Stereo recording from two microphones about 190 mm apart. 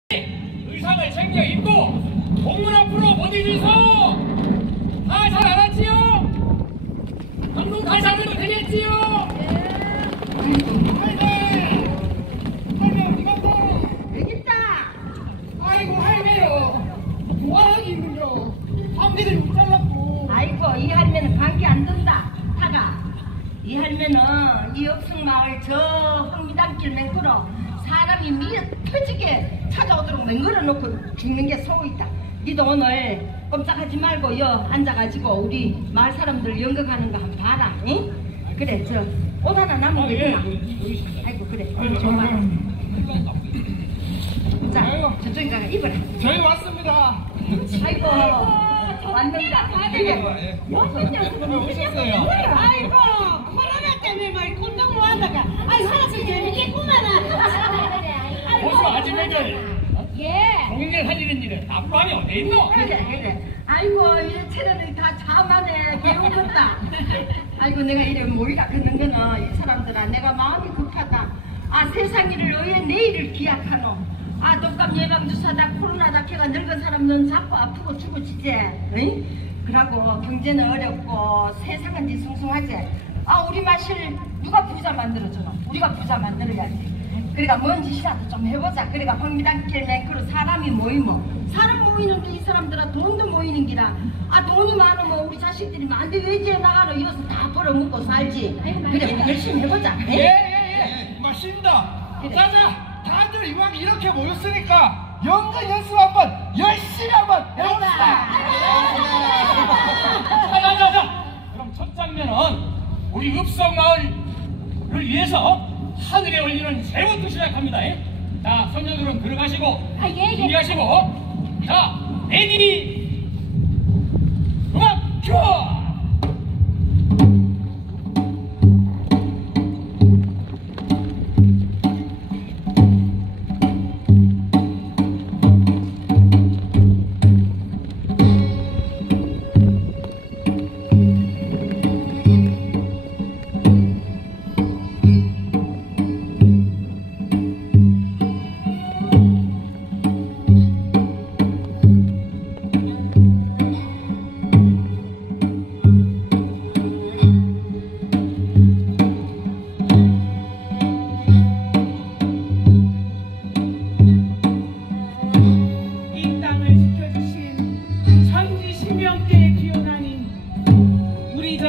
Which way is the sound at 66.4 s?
55° left (ahead or behind).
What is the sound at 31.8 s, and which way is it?
A woman's voice, 55° left (ahead or behind).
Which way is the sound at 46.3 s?
60° left (ahead or behind).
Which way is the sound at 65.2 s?
50° left (ahead or behind).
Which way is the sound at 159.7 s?
60° left (ahead or behind).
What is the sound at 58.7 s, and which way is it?
Speech, 30° left (ahead or behind).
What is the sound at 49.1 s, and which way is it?
A woman's voice, 50° left (ahead or behind).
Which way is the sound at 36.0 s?
50° left (ahead or behind).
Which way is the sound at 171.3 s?
50° left (ahead or behind).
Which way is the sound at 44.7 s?
55° left (ahead or behind).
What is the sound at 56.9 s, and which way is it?
Speech, 60° left (ahead or behind).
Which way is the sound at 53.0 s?
55° left (ahead or behind).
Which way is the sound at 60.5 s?
30° right (ahead or behind).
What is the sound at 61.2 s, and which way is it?
A woman's voice, 60° left (ahead or behind).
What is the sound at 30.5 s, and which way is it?
A woman's voice, 55° left (ahead or behind).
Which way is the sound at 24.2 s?
55° left (ahead or behind).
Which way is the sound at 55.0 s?
35° right (ahead or behind).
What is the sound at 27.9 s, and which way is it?
A woman's voice, 55° left (ahead or behind).